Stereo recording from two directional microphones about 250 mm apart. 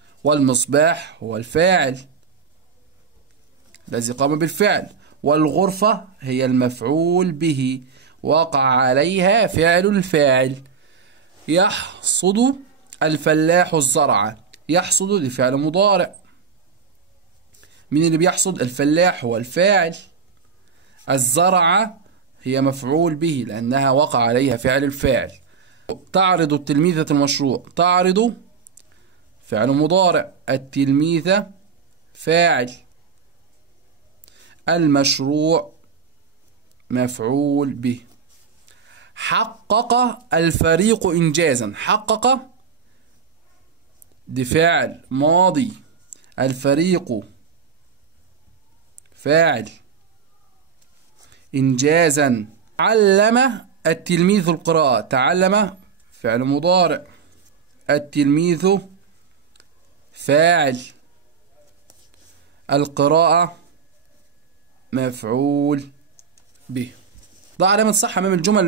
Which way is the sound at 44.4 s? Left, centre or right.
Right.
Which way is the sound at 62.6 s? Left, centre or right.
Right.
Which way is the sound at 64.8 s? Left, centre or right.
Right.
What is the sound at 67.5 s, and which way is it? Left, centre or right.
Speech, right.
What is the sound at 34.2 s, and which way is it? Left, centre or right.
Speech, right.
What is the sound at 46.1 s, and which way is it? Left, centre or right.
Speech, right.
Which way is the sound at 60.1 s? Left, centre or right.
Right.